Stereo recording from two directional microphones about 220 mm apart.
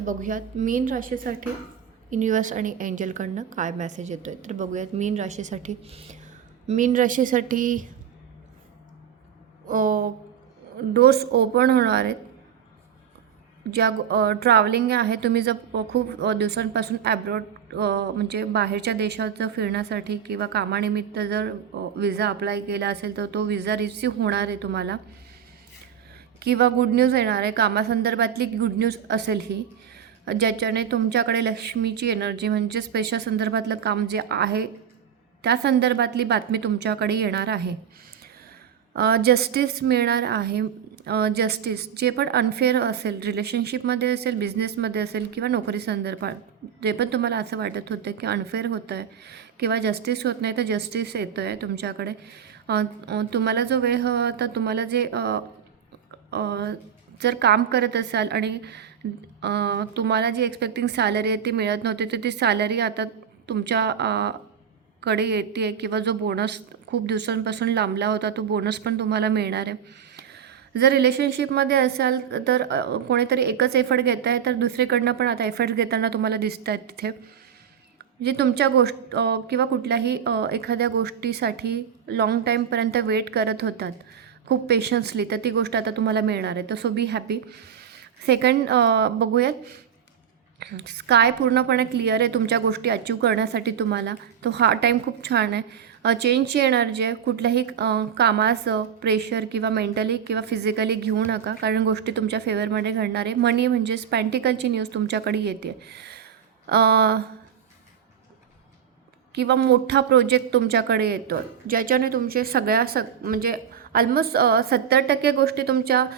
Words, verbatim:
बघूयात मीन राशीसाठी युनिवर्स आणि एंजलकडनं काय मेसेज येतो आहे. तर बघूयात मीन राशीसाठी. मीन राशीसाठी डोर्स ओपन होणार आहेत. ज्या ट्रॅव्हलिंग आहे, तुम्ही जर खूप दिवसांपासून ॲब्रॉड म्हणजे बाहेरच्या देशाचं फिरण्यासाठी किंवा कामानिमित्त जर विजा अप्लाय केला असेल तर तो विजा रिसीव्ह होणार आहे तुम्हाला, किंवा गुड न्यूज येणार आहे. कामासंदर्भातली गुड न्यूज असेल ही, ज्याच्याने तुमच्याकडे लक्ष्मीची एनर्जी म्हणजेच पैशा संदर्भातलं काम जे आहे त्या संदर्भातली बातमी तुमच्याकडे येणार आहे. जस्टिस मिळणार आहे. जस्टिस जे पण अनफेअर असेल, रिलेशनशिपमध्ये असेल, बिझनेसमध्ये असेल किंवा नोकरी संदर्भात, जे पण तुम्हाला असं वाटत होतं की अनफेअर होतं आहे किंवा जस्टिस होत नाही, तर जस्टिस येतो आहे तुमच्याकडे. तुम्हाला जो वेळ हवा होता, तुम्हाला जे जर काम करत असाल आणि तुम्हाला जी एक्सपेक्टिंग सॅलरी आहे ती मिळत नव्हती, तर ती सॅलरी आता तुमच्या कडे येते आहे, किंवा जो बोनस खूप दिवसांपासून लांबला होता तो बोनस पण तुम्हाला मिळणार आहे. जर रिलेशनशिपमध्ये असाल तर कोणीतरी एकच एफर्ट घेत आहे, तर दुसरीकडनं पण आता एफर्ट घेताना तुम्हाला दिसत आहेत तिथे. म्हणजे तुमच्या गोष्ट किंवा कुठल्याही एखाद्या गोष्टीसाठी लाँग टाईमपर्यंत वेट करत होतात खूप पेशन्सली, तर ती गोष्ट आता तुम्हाला मिळणार आहे. तर सो बी हॅपी. सेकंड बघूयात. स्काय पूर्णपणे क्लिअर आहे तुमच्या गोष्टी अचीव करण्यासाठी तुम्हाला. तो हा टाईम खूप छान आहे. चेंजची एनर्जी आहे. कुठल्याही कामाचं प्रेशर किंवा मेंटली किंवा फिजिकली घेऊ नका, कारण गोष्टी तुमच्या फेवरमध्ये घडणार आहे. मनी म्हणजेच पेंटिकलची न्यूज तुमच्याकडे येते, किंवा मोठा प्रोजेक्ट तुमच्याकडे येतो, ज्याच्याने तुमचे सगळ्या सग म्हणजे ऑलमोस्ट सत्तर टक्के गोष्टी तुमच्या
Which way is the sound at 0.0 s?
35° right (ahead or behind).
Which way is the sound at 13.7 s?
45° right (ahead or behind).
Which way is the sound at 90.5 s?
50° right (ahead or behind).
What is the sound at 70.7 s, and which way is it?
A woman's voice, 50° right (ahead or behind).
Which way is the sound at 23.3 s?
50° right (ahead or behind).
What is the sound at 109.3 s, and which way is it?
A woman's voice, 50° right (ahead or behind).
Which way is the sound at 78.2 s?
50° right (ahead or behind).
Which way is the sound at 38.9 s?
45° right (ahead or behind).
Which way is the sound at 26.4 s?
45° right (ahead or behind).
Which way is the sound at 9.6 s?
40° right (ahead or behind).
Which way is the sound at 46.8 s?
50° right (ahead or behind).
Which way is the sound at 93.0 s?
50° right (ahead or behind).